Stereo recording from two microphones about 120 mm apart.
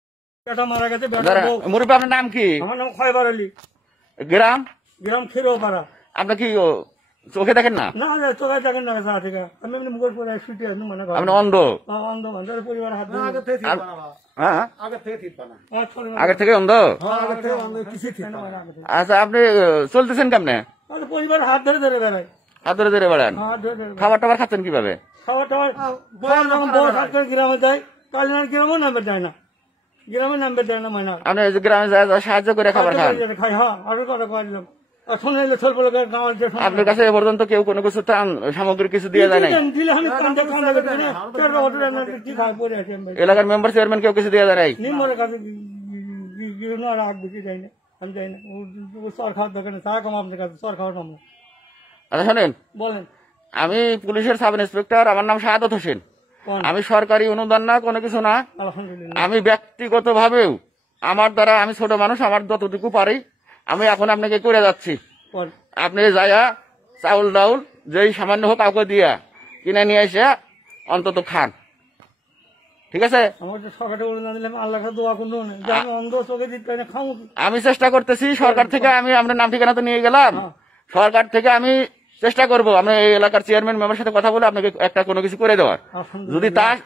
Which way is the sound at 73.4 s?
45° left (ahead or behind).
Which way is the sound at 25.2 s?
40° left (ahead or behind).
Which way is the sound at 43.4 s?
15° left (ahead or behind).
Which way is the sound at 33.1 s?
40° left (ahead or behind).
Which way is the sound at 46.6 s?
45° left (ahead or behind).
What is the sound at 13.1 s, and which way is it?
Speech, 5° right (ahead or behind).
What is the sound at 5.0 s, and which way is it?
A man's voice, 40° left (ahead or behind).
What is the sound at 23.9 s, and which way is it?
A man's voice, 15° left (ahead or behind).